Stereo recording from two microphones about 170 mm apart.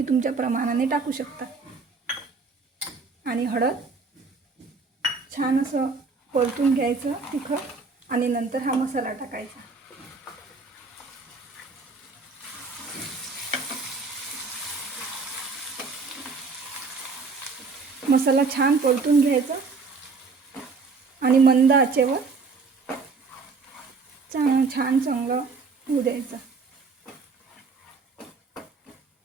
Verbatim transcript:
तुमच्या प्रमाणाने टाकू शकता। आणि हळद छान असं परतून घ्यायचं तिखट आणि नंतर हा मसाला टाकायचा। मसाला छान परतून घ्यायचा आणि मंद आचेवर छान छान चांगलं होऊ द्यायचं।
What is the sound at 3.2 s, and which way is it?
Speech, 60° right (ahead or behind).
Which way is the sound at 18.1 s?
65° right (ahead or behind).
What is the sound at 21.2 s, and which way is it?
Speech, 65° right (ahead or behind).